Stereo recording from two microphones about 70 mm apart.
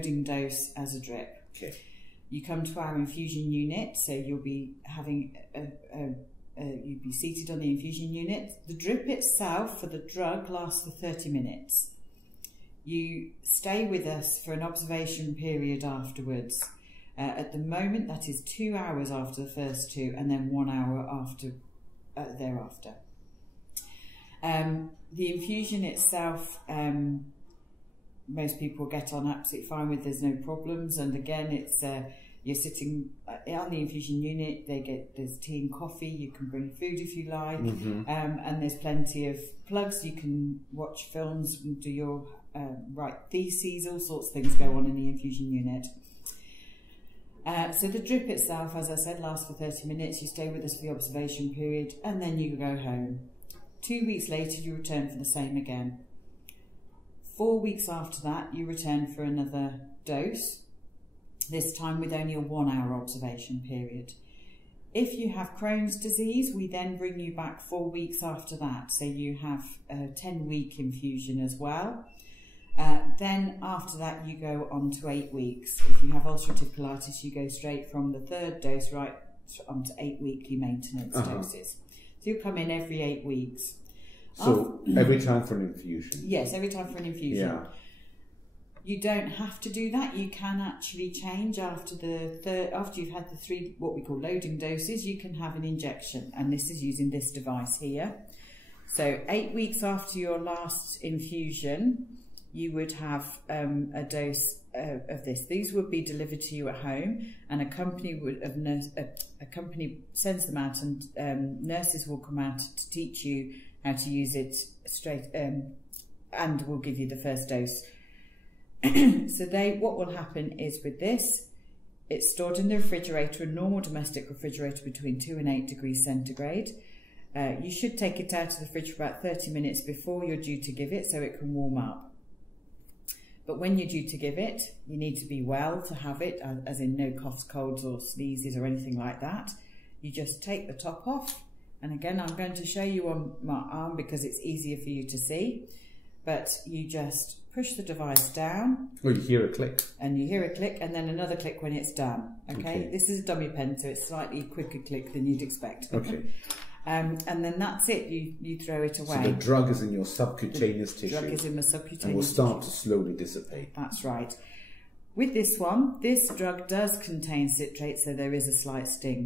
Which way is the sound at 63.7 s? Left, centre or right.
Left.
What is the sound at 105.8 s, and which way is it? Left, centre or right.
Speech, left.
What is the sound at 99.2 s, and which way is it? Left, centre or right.
Speech, left.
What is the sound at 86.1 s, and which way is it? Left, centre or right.
Speech, left.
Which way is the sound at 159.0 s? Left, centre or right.
Left.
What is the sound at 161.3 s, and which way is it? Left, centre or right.
Speech, left.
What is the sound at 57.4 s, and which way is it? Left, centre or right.
A man's voice, left.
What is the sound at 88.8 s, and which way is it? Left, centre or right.
Speech, left.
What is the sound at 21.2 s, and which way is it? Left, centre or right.
Speech, left.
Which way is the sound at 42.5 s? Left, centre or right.
Left.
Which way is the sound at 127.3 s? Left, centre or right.
Left.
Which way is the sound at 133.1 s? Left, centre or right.
Left.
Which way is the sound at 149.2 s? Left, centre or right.
Left.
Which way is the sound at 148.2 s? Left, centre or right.
Left.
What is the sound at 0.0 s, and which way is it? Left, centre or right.
A woman's voice, left.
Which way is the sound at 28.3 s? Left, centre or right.
Left.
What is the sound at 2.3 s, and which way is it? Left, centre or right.
A woman's voice, left.